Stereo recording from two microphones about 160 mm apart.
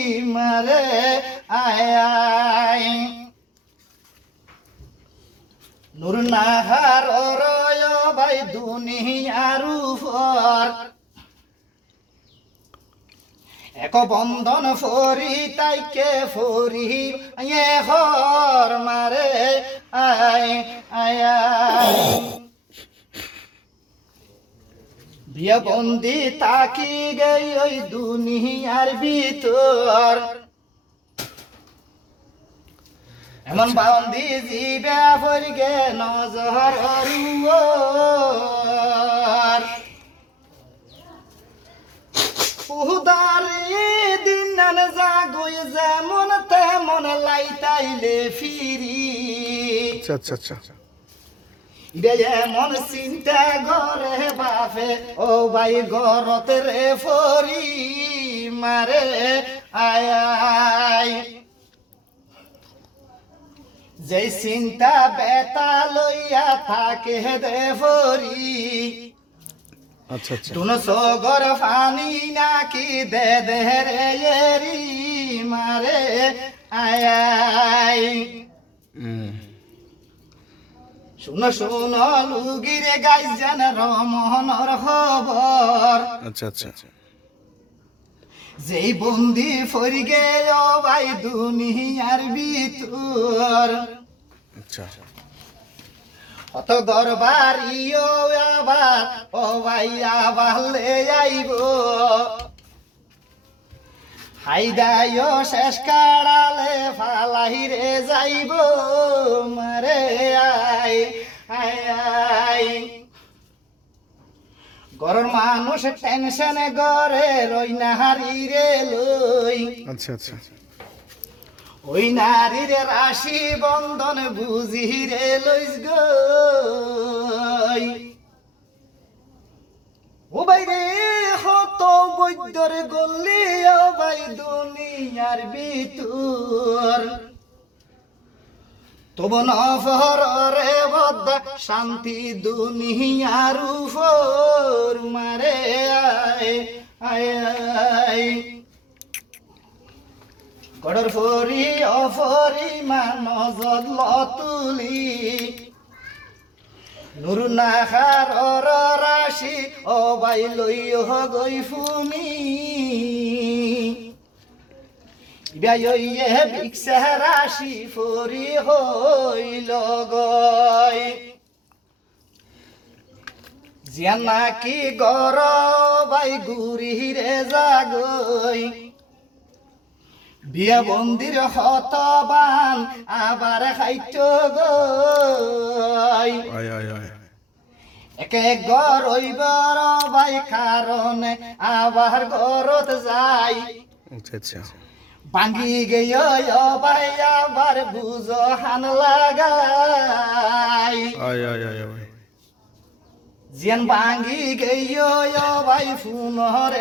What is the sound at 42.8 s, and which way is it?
Female singing, 25° right (ahead or behind).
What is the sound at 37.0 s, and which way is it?
Music, 15° right (ahead or behind).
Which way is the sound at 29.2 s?
5° left (ahead or behind).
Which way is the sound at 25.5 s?
30° right (ahead or behind).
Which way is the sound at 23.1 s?
35° right (ahead or behind).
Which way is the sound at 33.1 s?
5° right (ahead or behind).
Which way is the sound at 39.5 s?
50° right (ahead or behind).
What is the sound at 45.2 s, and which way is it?
Female singing, 30° right (ahead or behind).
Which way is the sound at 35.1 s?
Centre (ahead or behind).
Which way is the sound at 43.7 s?
25° right (ahead or behind).